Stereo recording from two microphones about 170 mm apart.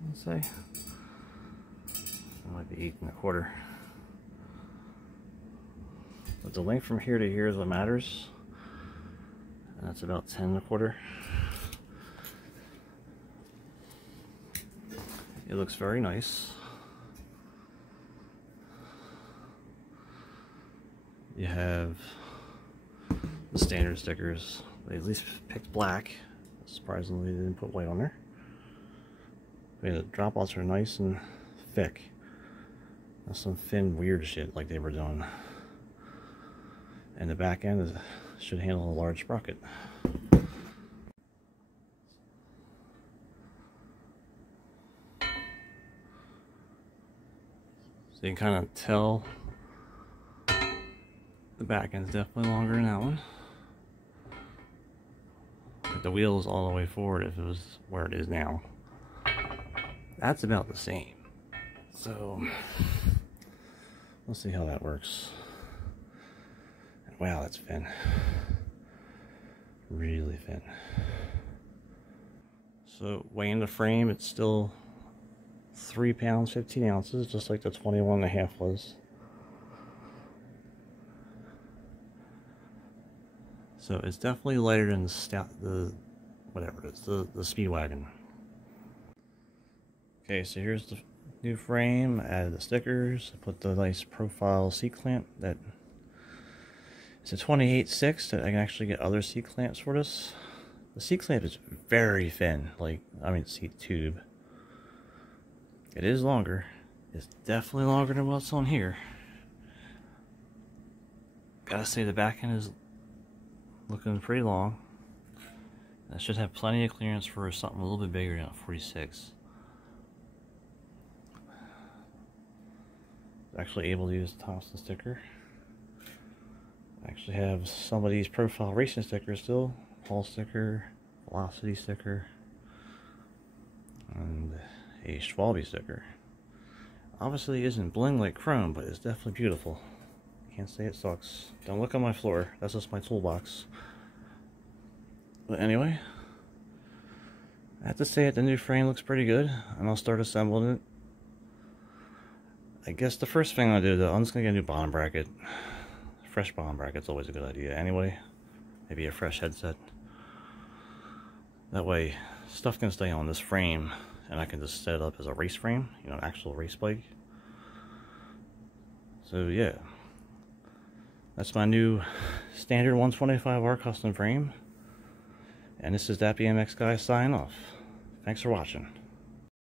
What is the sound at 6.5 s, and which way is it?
Speech, 10° left (ahead or behind).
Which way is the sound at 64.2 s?
20° left (ahead or behind).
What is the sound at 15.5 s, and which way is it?
Speech, 10° left (ahead or behind).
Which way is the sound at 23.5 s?
Centre (ahead or behind).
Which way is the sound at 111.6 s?
Centre (ahead or behind).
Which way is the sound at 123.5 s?
5° left (ahead or behind).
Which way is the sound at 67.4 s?
5° right (ahead or behind).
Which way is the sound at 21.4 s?
Centre (ahead or behind).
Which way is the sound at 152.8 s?
Centre (ahead or behind).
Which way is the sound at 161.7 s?
Centre (ahead or behind).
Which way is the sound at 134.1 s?
5° right (ahead or behind).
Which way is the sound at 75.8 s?
5° left (ahead or behind).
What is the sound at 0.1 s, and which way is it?
Speech, 10° left (ahead or behind).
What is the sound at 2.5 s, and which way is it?
Speech, 15° left (ahead or behind).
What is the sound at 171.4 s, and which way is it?
Speech, centre (ahead or behind).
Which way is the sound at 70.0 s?
5° right (ahead or behind).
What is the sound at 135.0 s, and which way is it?
Speech, centre (ahead or behind).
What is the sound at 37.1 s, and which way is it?
Speech, 5° right (ahead or behind).